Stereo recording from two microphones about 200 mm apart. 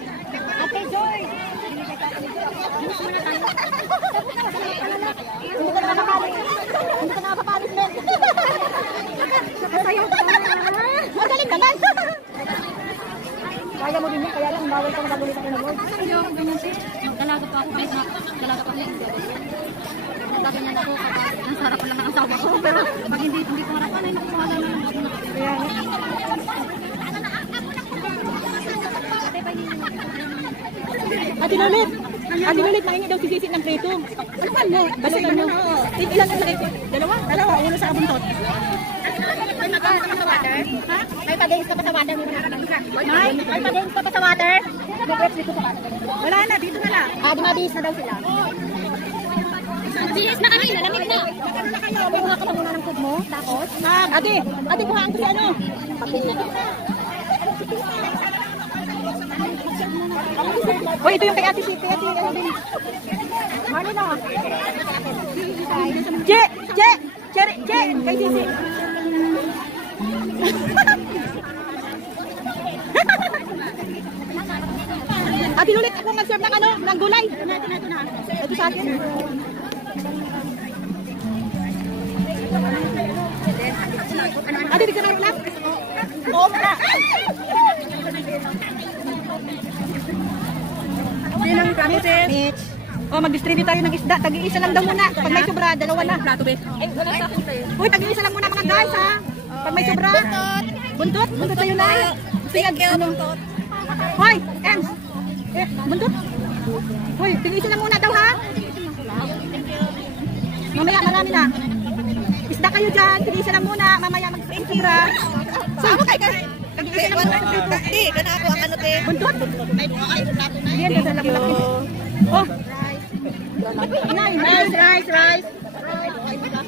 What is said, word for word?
Ate Joy! Bilis mo na tayo. Hindi ka na makapalis. Hindi ka na makapalis, Ben. Nasayaw ka na. Magaling naman. Kaya mo din yun, kaya lang bawal ka magagulit ako na board. Hindi ako ganyan siya. Dalaga pa ako kahit na dalaga pa ako. Nagaganyan ako kapag nasarap lang ang asawa ko. Pero pag hindi hindi ko harapan ay nakuha lang naman. Kaya nga. Ate Lolit! Ate Lolit, nahingi daw si Sisi ng preto. Ano ba mo? Balikan mo. Ilan ang preto? Dalawa? Dalawa. Ulo sa abuntot. May pag-games ka pa sa water? Ha? May pag-games ka pa sa water? May? May pag-games ka pa sa water? Mag-reps dito sa water. Wala na, dito na lang. Ah, dumabihis na daw sila. Bihis na kami, nalamig na. Ano na kayo? Buha ka na muna ng food mo? Tapos? Ate, ate buhaan ko si ano? Pagin na dito. Oh, ito yung kay Ate Siti. Ate, ano din? Ano na? Je! Je! Je! Je! Kay Sisi. Ate Lulit, ako mag-serve ng ano? Ng gulay. Ito sa akin. Ate, di ka na ulam? Oo, muna. Sinang kamitin? Mitch. O, mag-distribute tayo ng isda. Tag-iisa lang daw muna. Pag may sobra, dalawa na. Plato, be. Uy, tag-iisa lang muna mga guys, ha? Pag may sobra. Buntot. Buntot tayo na. Thank you, buntot. Hoy, Ems. Eh, buntot. Hoy, tag-iisa lang muna daw, ha? Mamaya, marami na. Isda kayo dyan. Tag-iisa lang muna. Mamaya mag-sobra. Saan kayo kayo? Tag-iisa lang muna. Hindi, kana ako ang ano, te. Buntot. Hindi, dada lang laki. Oh. Nice, rice, rice.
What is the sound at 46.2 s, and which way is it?
Speech, 35° right (ahead or behind).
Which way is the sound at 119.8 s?
60° right (ahead or behind).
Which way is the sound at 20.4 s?
60° right (ahead or behind).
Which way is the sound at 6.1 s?
25° right (ahead or behind).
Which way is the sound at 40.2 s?
45° left (ahead or behind).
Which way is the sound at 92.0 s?
60° right (ahead or behind).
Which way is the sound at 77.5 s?
60° right (ahead or behind).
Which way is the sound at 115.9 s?
40° right (ahead or behind).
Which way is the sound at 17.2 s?
65° right (ahead or behind).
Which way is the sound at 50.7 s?
35° left (ahead or behind).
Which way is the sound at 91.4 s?
60° right (ahead or behind).